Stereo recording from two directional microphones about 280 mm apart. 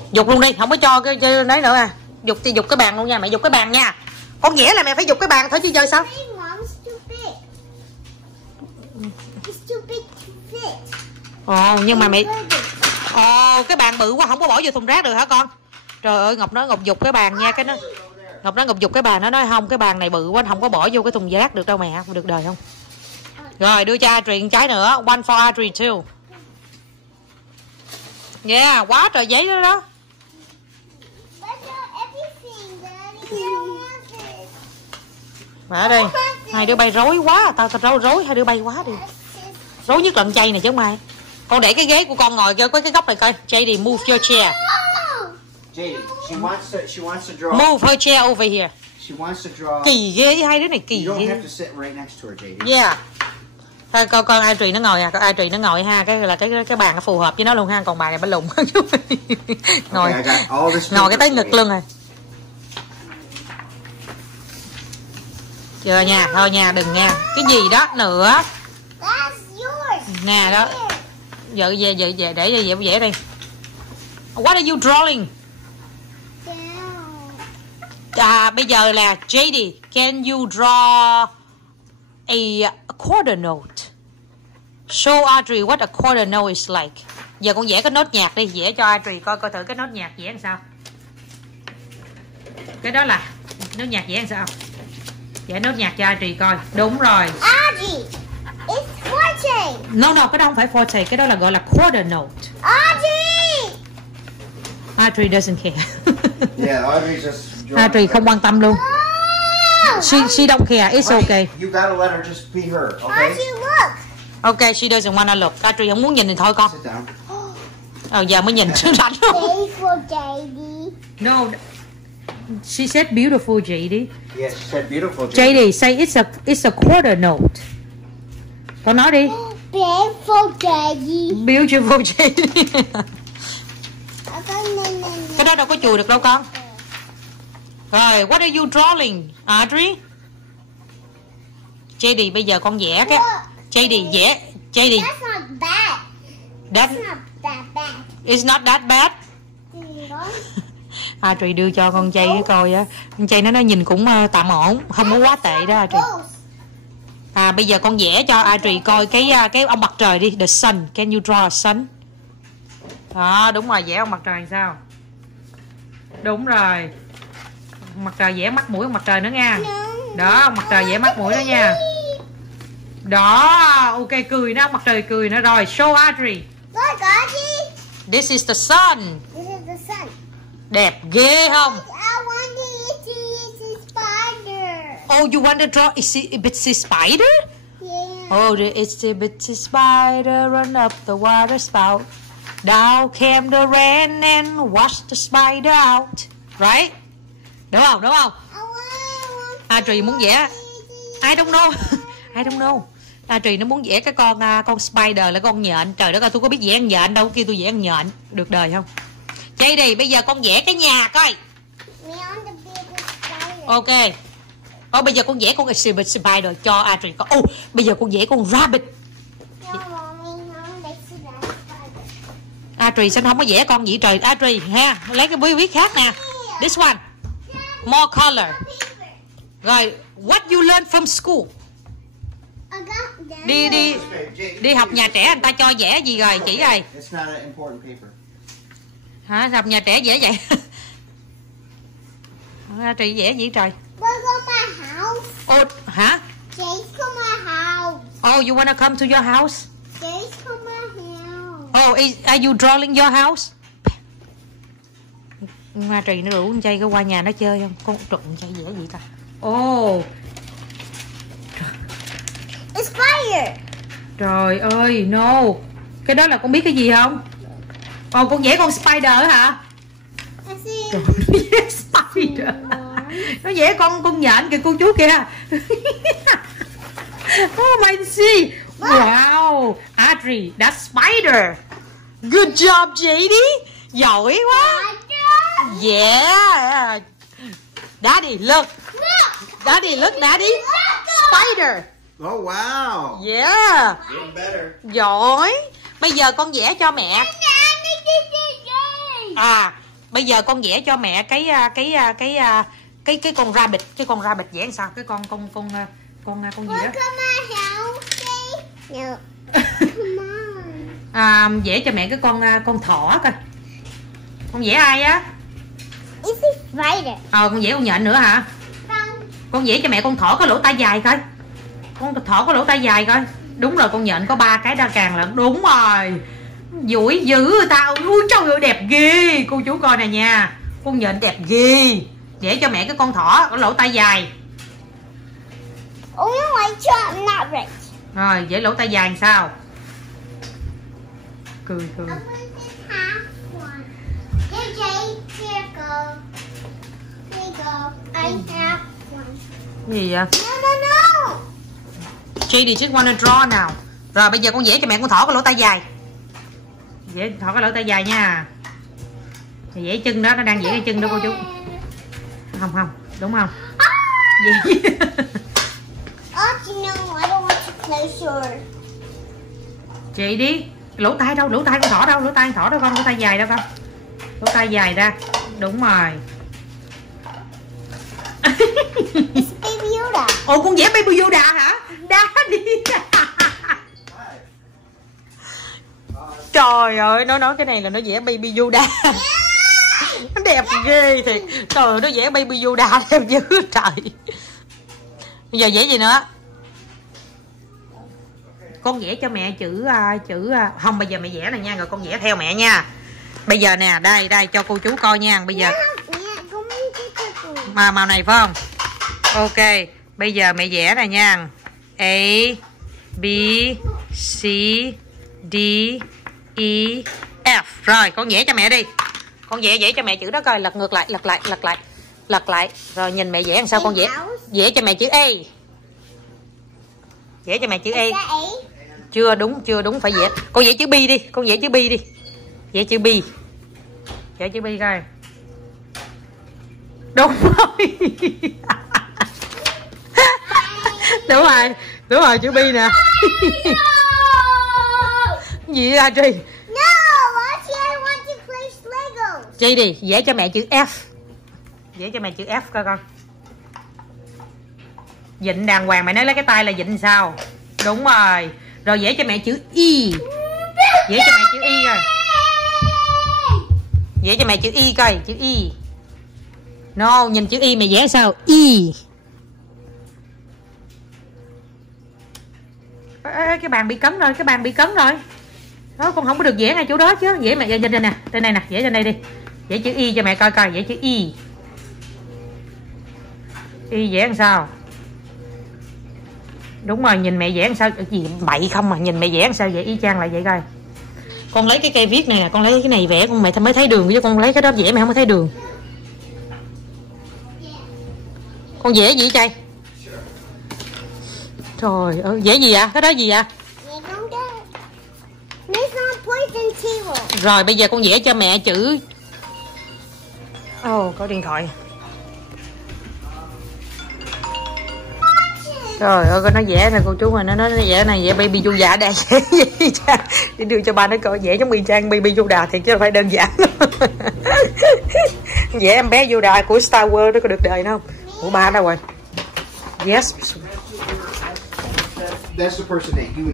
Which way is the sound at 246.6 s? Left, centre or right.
Centre.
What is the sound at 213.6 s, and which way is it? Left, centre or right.
A woman's voice, centre.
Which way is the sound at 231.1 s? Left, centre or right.
Left.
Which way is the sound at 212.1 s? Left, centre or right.
Centre.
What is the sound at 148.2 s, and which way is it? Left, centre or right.
A child's voice, left.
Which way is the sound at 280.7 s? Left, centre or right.
Centre.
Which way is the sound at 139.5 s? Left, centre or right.
Left.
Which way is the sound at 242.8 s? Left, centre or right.
Left.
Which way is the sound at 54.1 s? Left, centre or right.
Centre.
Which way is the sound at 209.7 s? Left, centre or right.
Left.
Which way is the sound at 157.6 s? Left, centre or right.
Left.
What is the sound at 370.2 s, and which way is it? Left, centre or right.
Speech, centre.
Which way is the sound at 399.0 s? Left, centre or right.
Centre.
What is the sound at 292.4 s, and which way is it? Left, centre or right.
A woman's voice, centre.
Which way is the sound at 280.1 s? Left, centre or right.
Centre.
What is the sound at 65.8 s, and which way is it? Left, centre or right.
Speech, centre.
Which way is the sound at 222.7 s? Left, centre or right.
Left.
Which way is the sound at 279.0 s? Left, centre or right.
Right.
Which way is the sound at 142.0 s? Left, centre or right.
Left.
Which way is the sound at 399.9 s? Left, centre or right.
Right.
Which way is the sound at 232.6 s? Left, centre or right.
Centre.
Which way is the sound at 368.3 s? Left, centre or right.
Centre.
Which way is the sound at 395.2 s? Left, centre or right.
Centre.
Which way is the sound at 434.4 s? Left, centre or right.
Centre.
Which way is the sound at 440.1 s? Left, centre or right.
Centre.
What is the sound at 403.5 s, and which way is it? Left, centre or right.
Speech, centre.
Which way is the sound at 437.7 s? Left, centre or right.
Centre.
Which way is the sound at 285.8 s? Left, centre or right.
Centre.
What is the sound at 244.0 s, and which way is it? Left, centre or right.
A child's voice, centre.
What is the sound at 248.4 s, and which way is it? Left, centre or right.
A man's voice, left.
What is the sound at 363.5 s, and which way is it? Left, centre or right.
Dog, centre.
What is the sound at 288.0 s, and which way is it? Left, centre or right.
A woman's voice, centre.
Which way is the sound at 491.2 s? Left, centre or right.
Centre.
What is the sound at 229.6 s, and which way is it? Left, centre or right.
A woman's voice, left.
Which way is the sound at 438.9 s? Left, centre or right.
Centre.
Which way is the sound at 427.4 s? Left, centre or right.
Centre.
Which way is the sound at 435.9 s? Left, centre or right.
Centre.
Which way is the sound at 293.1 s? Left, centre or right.
Centre.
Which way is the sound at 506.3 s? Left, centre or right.
Centre.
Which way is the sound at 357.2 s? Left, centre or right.
Centre.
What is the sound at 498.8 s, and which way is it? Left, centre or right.
A woman's voice, centre.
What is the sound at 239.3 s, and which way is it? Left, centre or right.
A woman's voice, left.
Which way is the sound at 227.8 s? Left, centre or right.
Left.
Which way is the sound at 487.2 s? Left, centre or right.
Centre.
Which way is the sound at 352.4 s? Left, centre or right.
Centre.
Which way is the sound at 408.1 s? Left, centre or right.
Centre.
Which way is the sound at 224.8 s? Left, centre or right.
Left.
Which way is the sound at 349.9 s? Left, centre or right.
Centre.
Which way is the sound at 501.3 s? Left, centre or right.
Centre.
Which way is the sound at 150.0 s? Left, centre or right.
Left.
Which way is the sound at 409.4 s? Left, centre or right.
Centre.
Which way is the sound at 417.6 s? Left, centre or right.
Centre.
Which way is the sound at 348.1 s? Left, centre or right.
Right.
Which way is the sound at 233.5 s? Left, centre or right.
Left.